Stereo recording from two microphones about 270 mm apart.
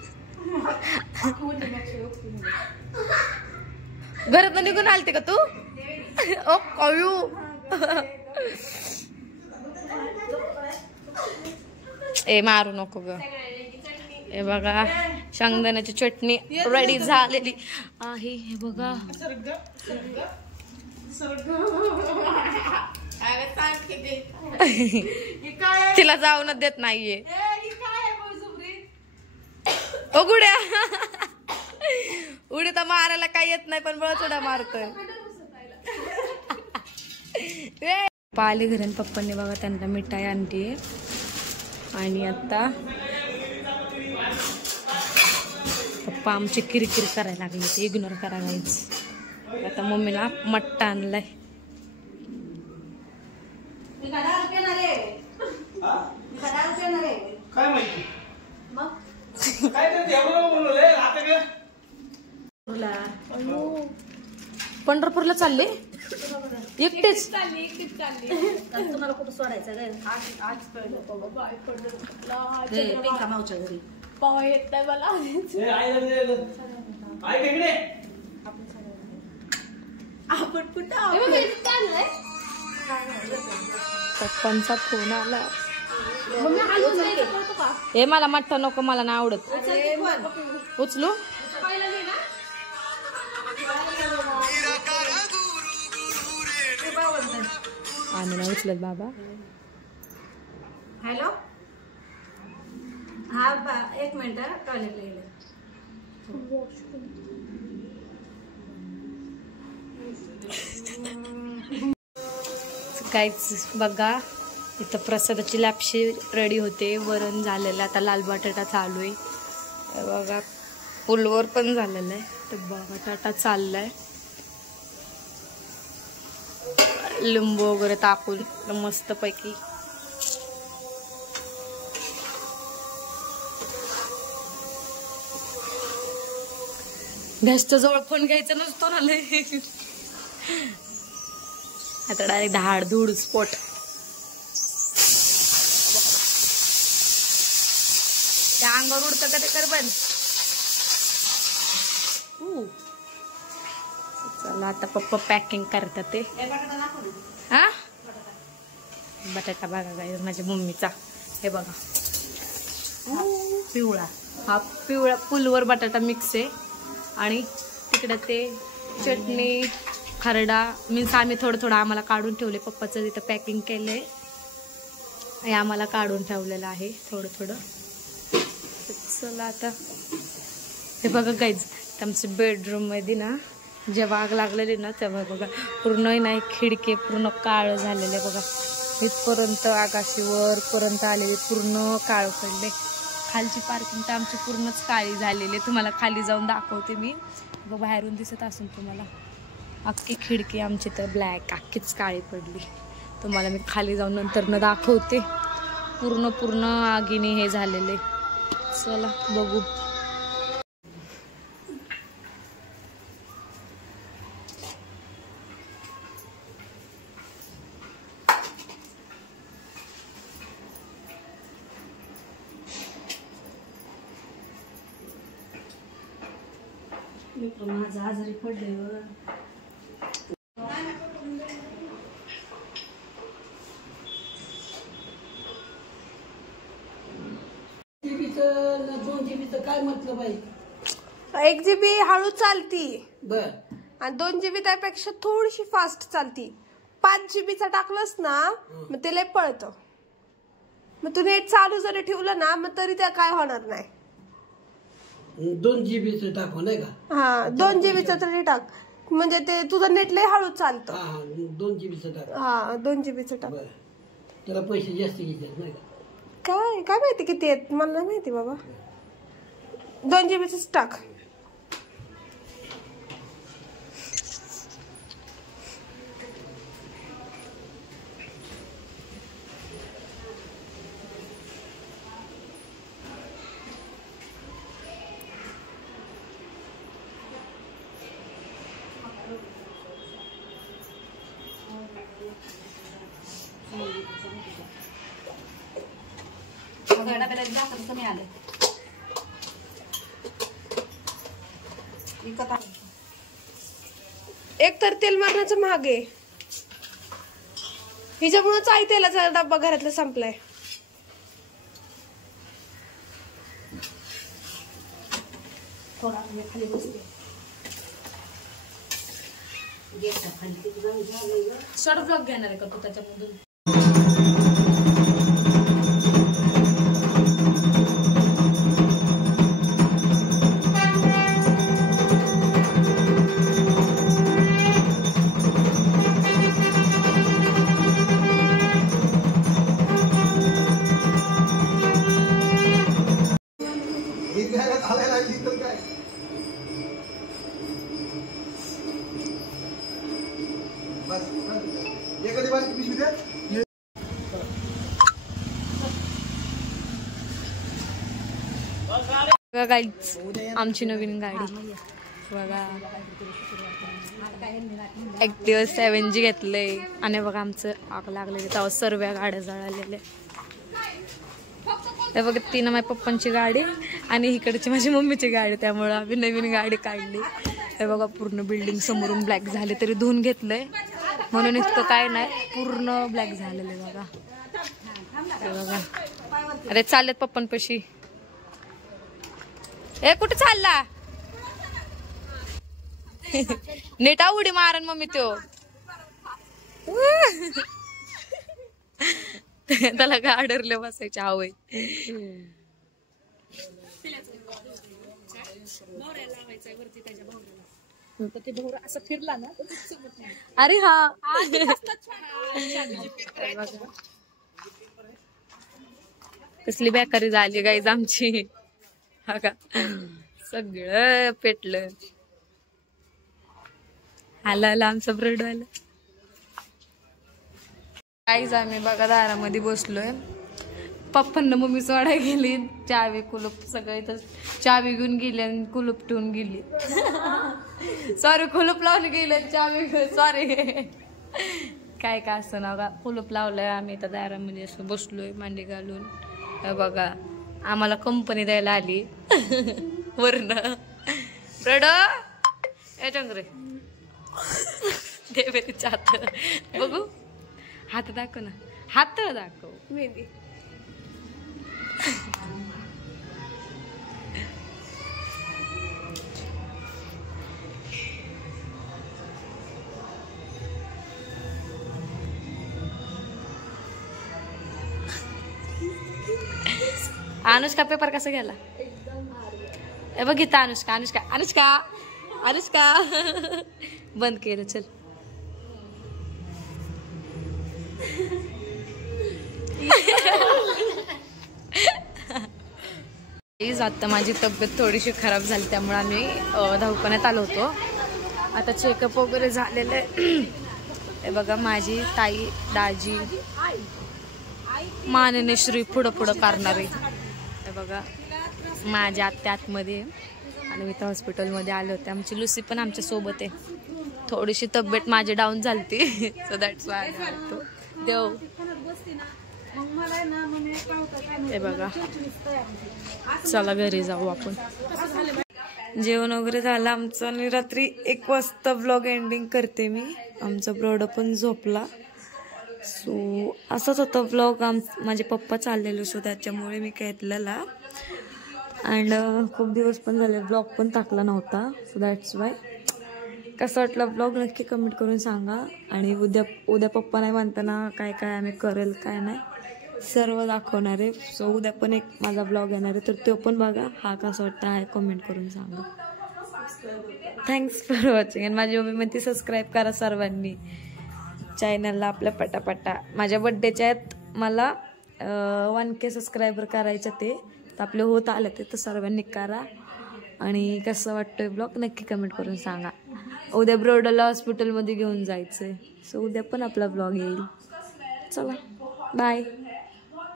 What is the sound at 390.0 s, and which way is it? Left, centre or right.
A woman's voice, centre.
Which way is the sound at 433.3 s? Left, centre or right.
Centre.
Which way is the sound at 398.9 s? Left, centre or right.
Centre.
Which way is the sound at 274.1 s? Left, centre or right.
Centre.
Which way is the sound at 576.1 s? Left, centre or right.
Centre.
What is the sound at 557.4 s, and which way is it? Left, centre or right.
A woman's voice, centre.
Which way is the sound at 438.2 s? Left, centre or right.
Centre.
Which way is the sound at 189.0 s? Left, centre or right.
Centre.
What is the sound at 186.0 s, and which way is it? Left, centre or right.
A woman's voice, centre.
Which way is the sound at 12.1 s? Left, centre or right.
Centre.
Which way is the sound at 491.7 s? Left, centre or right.
Centre.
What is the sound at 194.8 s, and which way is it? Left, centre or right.
A woman's voice, centre.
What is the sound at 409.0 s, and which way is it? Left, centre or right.
A woman's voice, centre.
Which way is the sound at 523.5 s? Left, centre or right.
Centre.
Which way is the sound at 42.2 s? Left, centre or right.
Centre.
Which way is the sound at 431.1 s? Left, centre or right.
Centre.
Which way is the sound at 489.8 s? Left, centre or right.
Centre.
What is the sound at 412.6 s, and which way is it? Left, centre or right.
A woman's voice, centre.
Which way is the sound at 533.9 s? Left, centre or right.
Centre.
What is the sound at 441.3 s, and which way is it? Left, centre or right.
A woman's voice, centre.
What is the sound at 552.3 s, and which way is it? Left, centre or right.
Speech, centre.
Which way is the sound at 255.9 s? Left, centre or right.
Centre.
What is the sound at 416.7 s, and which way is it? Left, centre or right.
Speech, centre.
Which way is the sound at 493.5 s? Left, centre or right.
Centre.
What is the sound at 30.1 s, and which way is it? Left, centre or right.
A woman's voice, centre.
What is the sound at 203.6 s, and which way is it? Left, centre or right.
A woman's voice, centre.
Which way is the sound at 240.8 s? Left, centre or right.
Centre.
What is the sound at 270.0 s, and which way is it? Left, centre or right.
A woman's voice, centre.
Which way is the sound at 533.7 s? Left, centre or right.
Centre.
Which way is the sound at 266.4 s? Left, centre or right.
Centre.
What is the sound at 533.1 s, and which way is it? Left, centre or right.
Speech, centre.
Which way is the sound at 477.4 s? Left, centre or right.
Centre.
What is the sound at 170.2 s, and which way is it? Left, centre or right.
Speech, centre.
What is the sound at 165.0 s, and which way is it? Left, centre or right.
Speech, centre.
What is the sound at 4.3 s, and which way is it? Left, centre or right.
A woman's voice, centre.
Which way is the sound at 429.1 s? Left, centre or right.
Centre.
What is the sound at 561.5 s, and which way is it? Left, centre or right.
A woman's voice, centre.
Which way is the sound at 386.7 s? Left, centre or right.
Centre.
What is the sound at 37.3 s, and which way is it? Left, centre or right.
A man's voice, centre.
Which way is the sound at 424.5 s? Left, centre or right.
Centre.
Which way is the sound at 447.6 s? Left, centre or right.
Centre.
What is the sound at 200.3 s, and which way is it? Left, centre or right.
A woman's voice, centre.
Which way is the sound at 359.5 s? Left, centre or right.
Centre.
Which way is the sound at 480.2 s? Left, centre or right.
Centre.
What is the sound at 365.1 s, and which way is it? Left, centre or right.
A woman's voice, centre.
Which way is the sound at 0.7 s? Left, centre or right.
Centre.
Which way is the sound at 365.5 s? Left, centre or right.
Centre.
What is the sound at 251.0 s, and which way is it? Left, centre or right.
A woman's voice, centre.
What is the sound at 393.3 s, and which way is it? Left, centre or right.
A woman's voice, centre.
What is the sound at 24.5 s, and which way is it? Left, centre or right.
A woman's voice, centre.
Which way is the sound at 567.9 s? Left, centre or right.
Centre.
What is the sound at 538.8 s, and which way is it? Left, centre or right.
Speech, centre.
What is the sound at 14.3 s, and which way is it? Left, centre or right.
A woman's voice, centre.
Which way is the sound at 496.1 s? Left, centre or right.
Centre.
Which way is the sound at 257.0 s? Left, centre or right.
Centre.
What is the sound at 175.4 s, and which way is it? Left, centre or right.
Speech, centre.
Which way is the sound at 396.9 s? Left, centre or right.
Centre.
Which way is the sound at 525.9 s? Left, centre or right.
Centre.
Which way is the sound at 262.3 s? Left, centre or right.
Centre.